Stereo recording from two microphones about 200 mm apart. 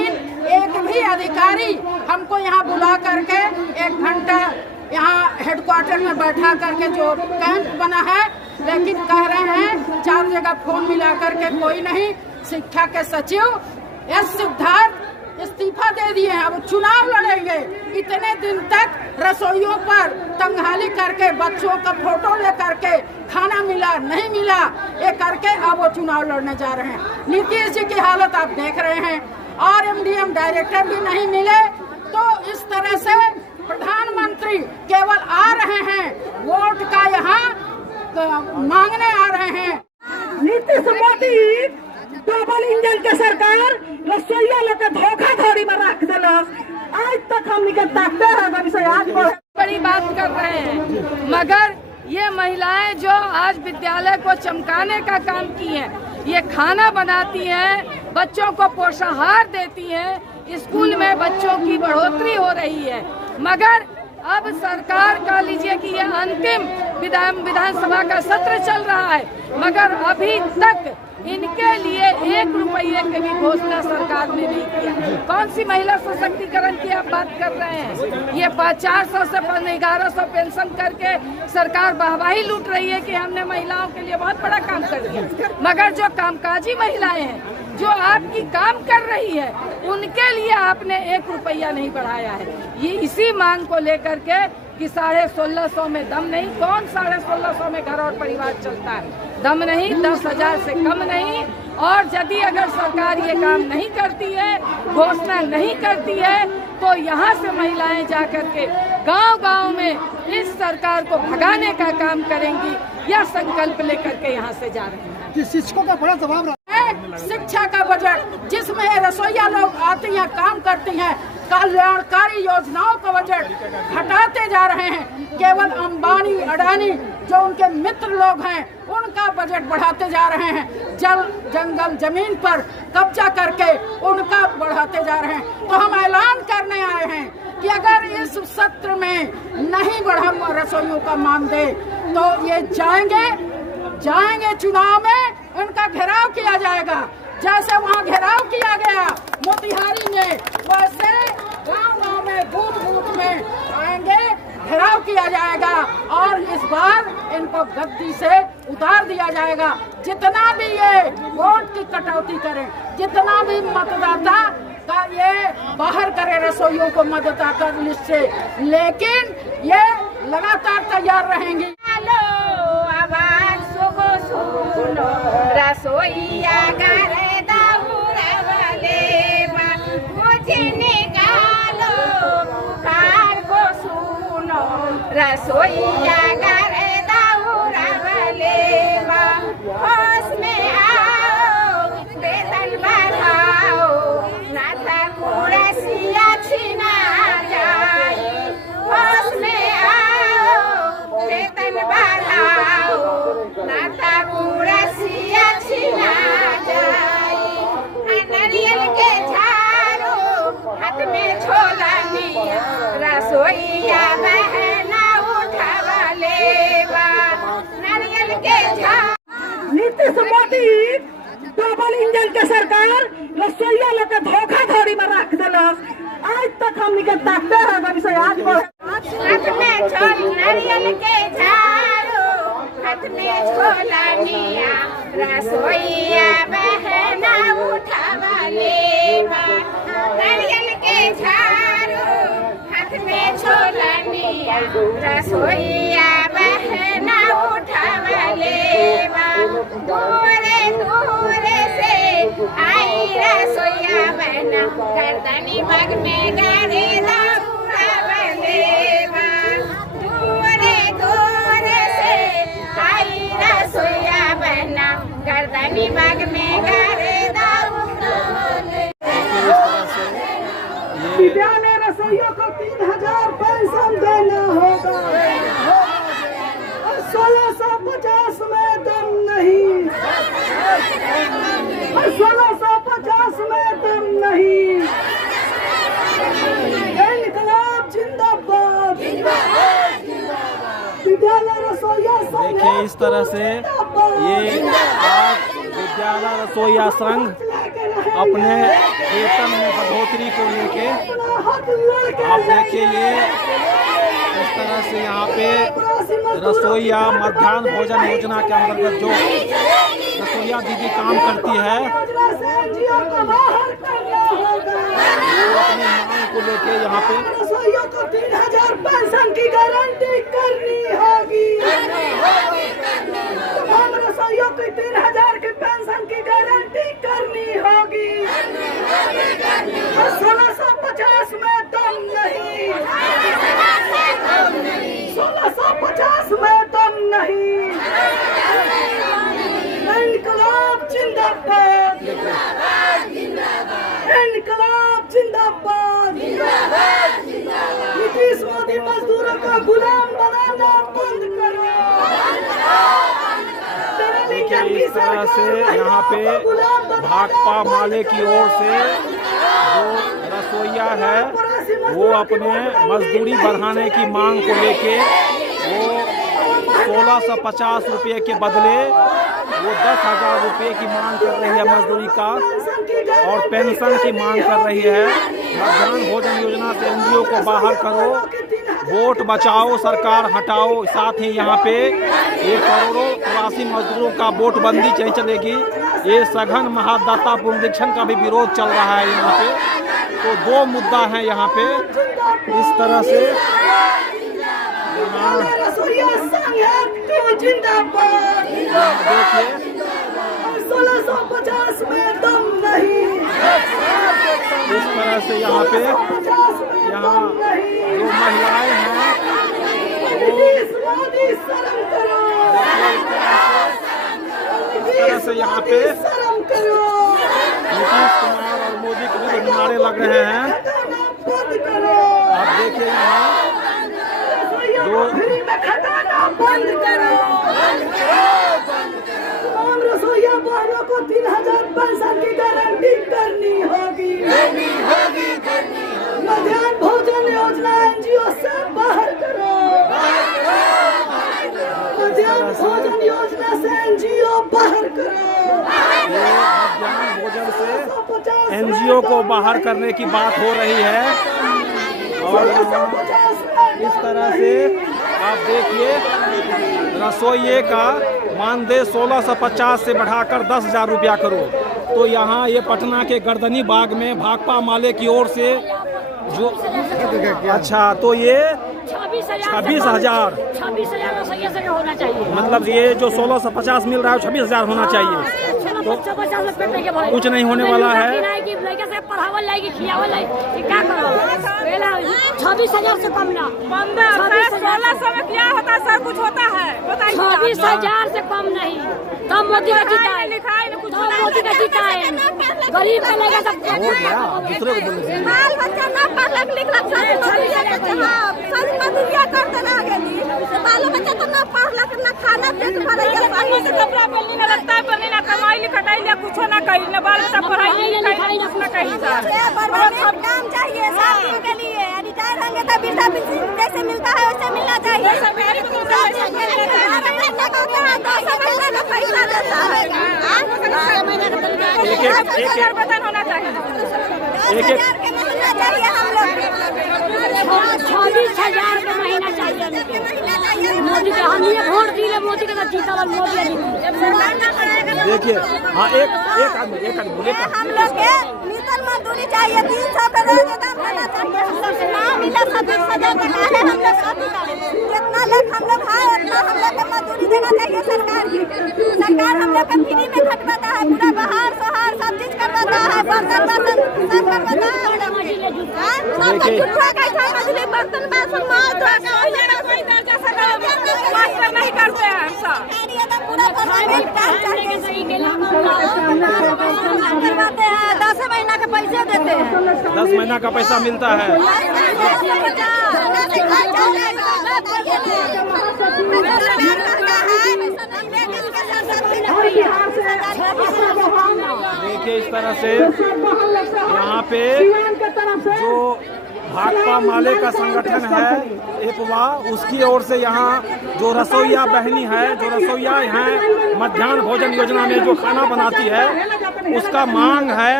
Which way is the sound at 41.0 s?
45° right (ahead or behind).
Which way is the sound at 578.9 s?
40° left (ahead or behind).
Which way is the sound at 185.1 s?
Centre (ahead or behind).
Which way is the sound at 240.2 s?
35° right (ahead or behind).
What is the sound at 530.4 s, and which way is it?
Chatter, 55° right (ahead or behind).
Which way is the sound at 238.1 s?
20° right (ahead or behind).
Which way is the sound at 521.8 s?
30° left (ahead or behind).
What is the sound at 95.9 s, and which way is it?
Speech, 5° left (ahead or behind).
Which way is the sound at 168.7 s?
5° right (ahead or behind).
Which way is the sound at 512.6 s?
10° right (ahead or behind).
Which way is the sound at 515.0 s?
30° left (ahead or behind).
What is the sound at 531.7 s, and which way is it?
Chatter, 5° right (ahead or behind).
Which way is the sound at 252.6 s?
Centre (ahead or behind).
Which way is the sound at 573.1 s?
50° left (ahead or behind).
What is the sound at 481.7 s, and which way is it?
Speech, 5° left (ahead or behind).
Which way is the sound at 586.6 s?
10° right (ahead or behind).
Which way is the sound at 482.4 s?
20° left (ahead or behind).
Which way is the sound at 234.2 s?
15° right (ahead or behind).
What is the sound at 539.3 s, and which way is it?
Speech, 10° right (ahead or behind).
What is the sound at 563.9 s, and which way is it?
Speech, 15° right (ahead or behind).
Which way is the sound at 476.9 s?
5° right (ahead or behind).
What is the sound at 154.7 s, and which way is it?
A woman's voice, 10° left (ahead or behind).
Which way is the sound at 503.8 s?
30° left (ahead or behind).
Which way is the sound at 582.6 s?
5° right (ahead or behind).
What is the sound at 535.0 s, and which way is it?
Speech, 15° right (ahead or behind).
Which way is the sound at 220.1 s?
40° right (ahead or behind).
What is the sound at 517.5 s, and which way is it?
Speech, 10° right (ahead or behind).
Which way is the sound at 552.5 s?
5° right (ahead or behind).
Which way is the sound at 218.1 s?
5° right (ahead or behind).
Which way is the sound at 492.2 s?
35° right (ahead or behind).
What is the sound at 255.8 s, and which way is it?
Child singing, 25° right (ahead or behind).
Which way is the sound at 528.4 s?
Centre (ahead or behind).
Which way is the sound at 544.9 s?
15° right (ahead or behind).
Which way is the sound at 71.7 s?
Centre (ahead or behind).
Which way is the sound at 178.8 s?
35° right (ahead or behind).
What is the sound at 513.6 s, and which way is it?
Speech, 5° right (ahead or behind).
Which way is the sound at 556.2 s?
25° right (ahead or behind).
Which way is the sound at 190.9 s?
20° right (ahead or behind).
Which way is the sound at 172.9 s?
5° right (ahead or behind).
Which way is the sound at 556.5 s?
10° right (ahead or behind).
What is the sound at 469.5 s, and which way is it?
Speech, 10° right (ahead or behind).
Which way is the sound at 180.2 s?
45° right (ahead or behind).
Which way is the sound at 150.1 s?
30° right (ahead or behind).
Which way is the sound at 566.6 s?
25° left (ahead or behind).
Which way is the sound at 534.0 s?
55° right (ahead or behind).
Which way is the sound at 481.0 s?
15° right (ahead or behind).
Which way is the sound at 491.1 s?
40° right (ahead or behind).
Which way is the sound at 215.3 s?
15° right (ahead or behind).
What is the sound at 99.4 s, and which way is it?
Speech, centre (ahead or behind).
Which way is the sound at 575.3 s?
15° right (ahead or behind).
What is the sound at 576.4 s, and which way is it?
Chatter, 50° left (ahead or behind).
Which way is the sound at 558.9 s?
35° left (ahead or behind).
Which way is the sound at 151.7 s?
55° left (ahead or behind).